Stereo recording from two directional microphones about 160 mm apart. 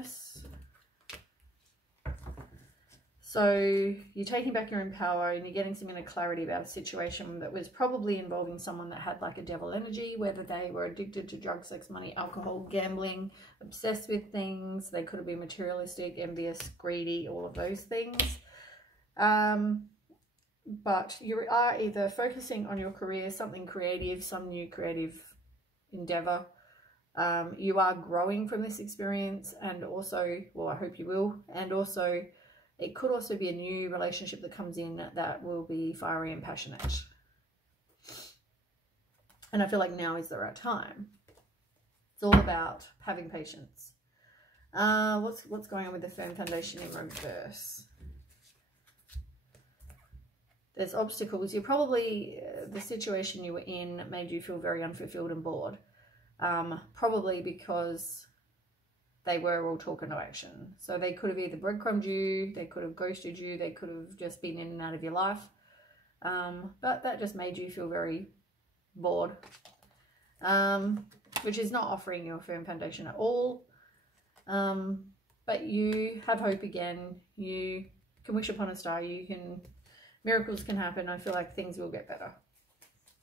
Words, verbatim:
So you're taking back your own power and you're getting some inner clarity about a situation that was probably involving someone that had like a devil energy, whether they were addicted to drugs, sex, money, alcohol, gambling, obsessed with things. They could have been materialistic, envious, greedy, all of those things. Um, but you are either focusing on your career, something creative, some new creative endeavor. Um, you are growing from this experience, and also, well, I hope you will, and also it could also be a new relationship that comes in that will be fiery and passionate. And I feel like now is the right time. It's all about having patience. Uh, what's, what's going on with the firm foundation in reverse? There's obstacles. You probably, uh, the situation you were in made you feel very unfulfilled and bored. Um, probably because they were all talk and no action. So they could have either breadcrumbed you, they could have ghosted you, they could have just been in and out of your life. Um, but that just made you feel very bored, um, which is not offering you a firm foundation at all. Um, but you have hope again. You can wish upon a star. You can, miracles can happen. I feel like things will get better.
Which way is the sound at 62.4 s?
20° left (ahead or behind).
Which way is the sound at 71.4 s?
20° left (ahead or behind).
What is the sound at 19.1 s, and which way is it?
A woman's voice, 25° left (ahead or behind).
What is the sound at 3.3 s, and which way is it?
A woman's voice, 25° left (ahead or behind).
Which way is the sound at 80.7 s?
20° left (ahead or behind).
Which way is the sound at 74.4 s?
25° left (ahead or behind).